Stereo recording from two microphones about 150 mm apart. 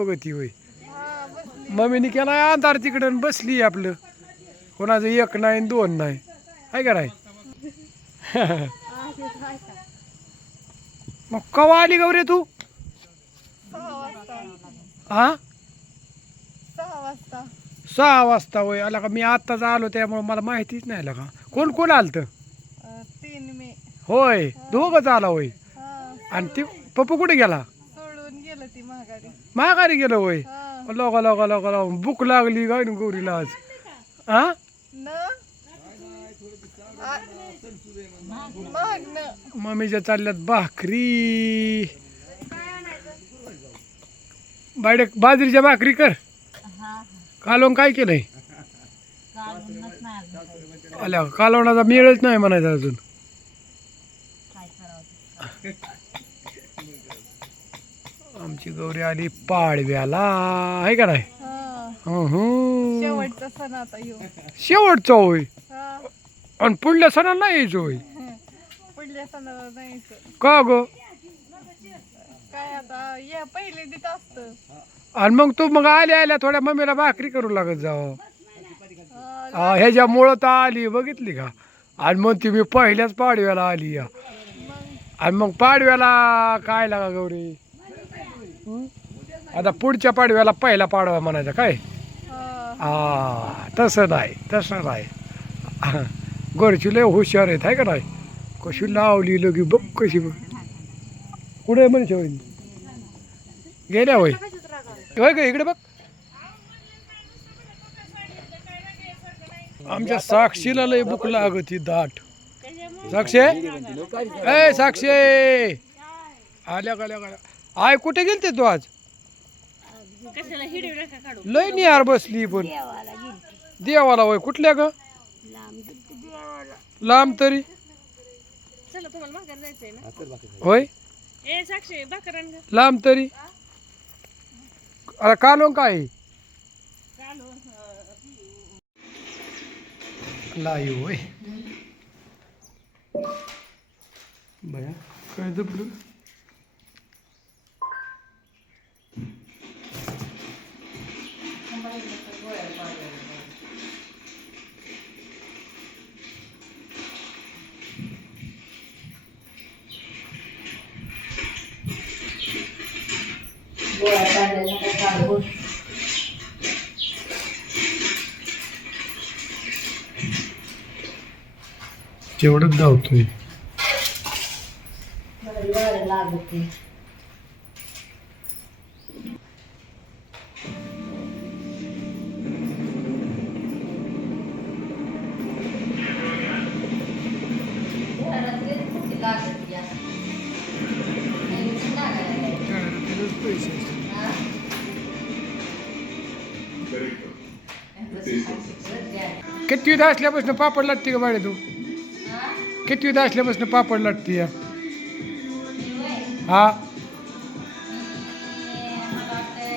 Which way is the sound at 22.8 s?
15° right (ahead or behind).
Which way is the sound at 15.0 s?
10° right (ahead or behind).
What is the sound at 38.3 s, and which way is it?
Speech, 30° right (ahead or behind).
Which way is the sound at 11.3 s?
10° right (ahead or behind).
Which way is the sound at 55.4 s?
10° right (ahead or behind).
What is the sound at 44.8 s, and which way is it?
Speech, 5° right (ahead or behind).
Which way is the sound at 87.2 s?
40° right (ahead or behind).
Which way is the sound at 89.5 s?
45° right (ahead or behind).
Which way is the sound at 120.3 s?
80° right.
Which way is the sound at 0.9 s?
30° right (ahead or behind).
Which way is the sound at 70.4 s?
15° right (ahead or behind).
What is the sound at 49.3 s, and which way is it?
Speech, 15° right (ahead or behind).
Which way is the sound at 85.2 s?
15° right (ahead or behind).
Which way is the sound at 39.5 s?
15° right (ahead or behind).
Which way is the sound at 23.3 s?
15° right (ahead or behind).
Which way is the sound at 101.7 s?
30° left (ahead or behind).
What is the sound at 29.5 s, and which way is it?
Speech, 15° right (ahead or behind).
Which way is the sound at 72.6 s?
15° right (ahead or behind).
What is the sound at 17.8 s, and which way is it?
Speech, 10° right (ahead or behind).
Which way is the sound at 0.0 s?
15° right (ahead or behind).